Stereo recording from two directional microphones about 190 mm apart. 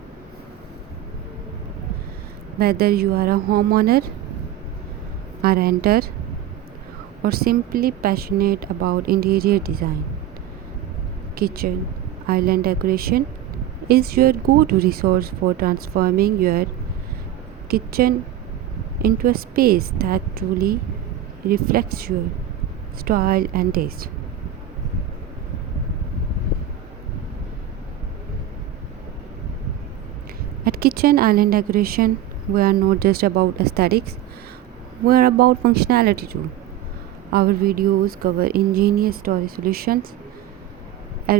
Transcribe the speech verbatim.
whether you are a homeowner, a renter, or simply passionate about interior design. Kitchen island decoration is your go-to resource for transforming your kitchen into a space that truly reflects your style and taste. At Kitchen Island Decoration, we are not just about aesthetics, we are about functionality too. Our videos cover ingenious story solutions,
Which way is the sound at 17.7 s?
50° right (ahead or behind).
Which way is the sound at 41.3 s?
50° right (ahead or behind).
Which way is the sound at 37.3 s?
55° right (ahead or behind).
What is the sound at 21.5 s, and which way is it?
Speech, 50° right (ahead or behind).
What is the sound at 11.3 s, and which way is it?
Speech, 50° right (ahead or behind).